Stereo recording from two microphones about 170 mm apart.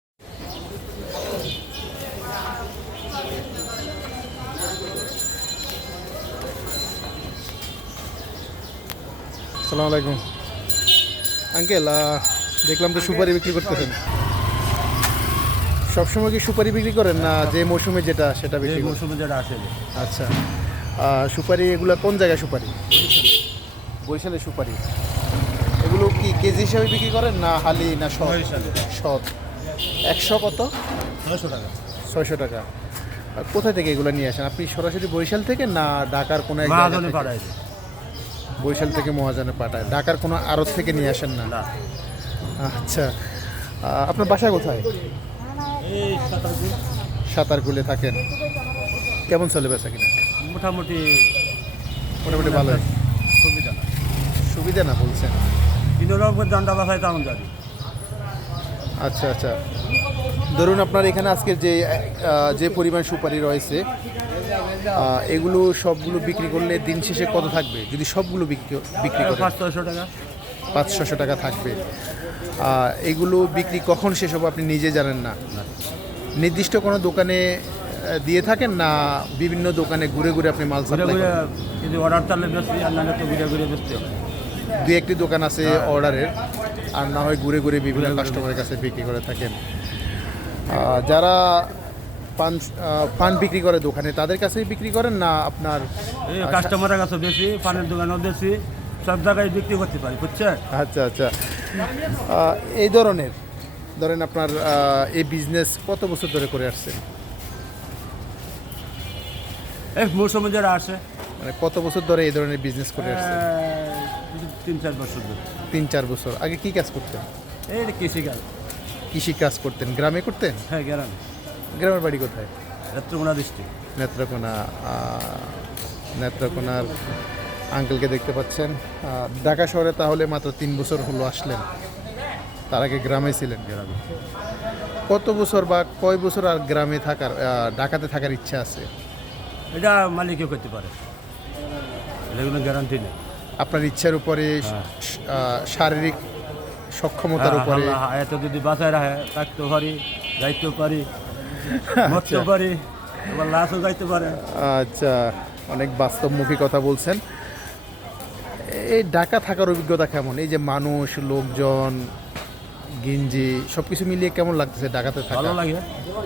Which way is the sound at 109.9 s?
10° right (ahead or behind).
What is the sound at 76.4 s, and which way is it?
Speech, centre (ahead or behind).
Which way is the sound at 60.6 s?
5° right (ahead or behind).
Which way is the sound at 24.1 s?
10° right (ahead or behind).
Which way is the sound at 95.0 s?
15° right (ahead or behind).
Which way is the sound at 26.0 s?
Centre (ahead or behind).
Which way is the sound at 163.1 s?
5° right (ahead or behind).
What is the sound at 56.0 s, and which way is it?
Speech, 15° right (ahead or behind).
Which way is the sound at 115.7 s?
5° right (ahead or behind).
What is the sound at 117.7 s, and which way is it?
Speech, 15° right (ahead or behind).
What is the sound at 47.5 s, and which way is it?
Speech, 10° right (ahead or behind).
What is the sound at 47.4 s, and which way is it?
Speech, 5° right (ahead or behind).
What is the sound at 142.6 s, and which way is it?
Speech, 15° right (ahead or behind).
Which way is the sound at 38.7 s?
10° right (ahead or behind).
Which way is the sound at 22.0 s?
Centre (ahead or behind).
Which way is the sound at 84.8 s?
5° right (ahead or behind).